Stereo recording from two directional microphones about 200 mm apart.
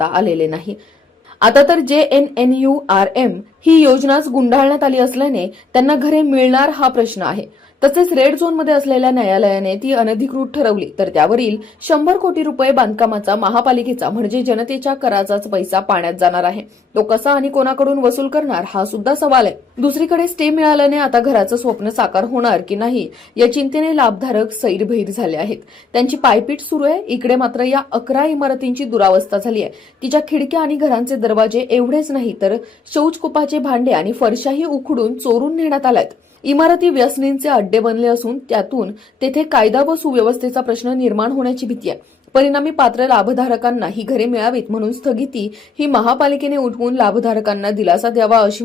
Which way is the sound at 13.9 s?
25° right (ahead or behind).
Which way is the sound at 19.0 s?
25° right (ahead or behind).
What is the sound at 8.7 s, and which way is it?
A woman's voice, 5° right (ahead or behind).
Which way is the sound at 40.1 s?
5° right (ahead or behind).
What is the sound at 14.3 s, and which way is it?
A woman's voice, 10° right (ahead or behind).